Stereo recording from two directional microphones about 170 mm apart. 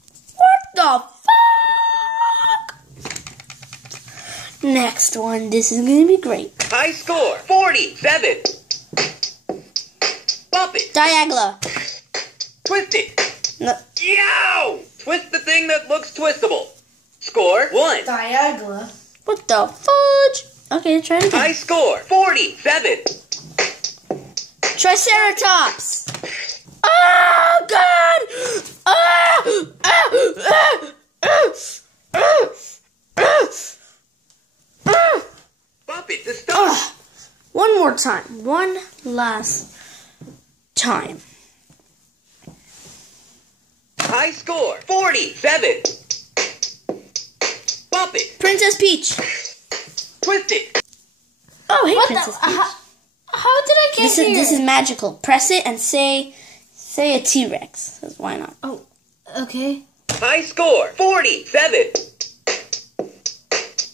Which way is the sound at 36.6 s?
20° right (ahead or behind).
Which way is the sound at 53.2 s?
25° left (ahead or behind).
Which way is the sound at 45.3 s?
5° left (ahead or behind).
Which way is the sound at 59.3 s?
15° left (ahead or behind).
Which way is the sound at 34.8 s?
25° right (ahead or behind).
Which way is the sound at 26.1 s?
5° left (ahead or behind).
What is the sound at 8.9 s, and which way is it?
Music, centre (ahead or behind).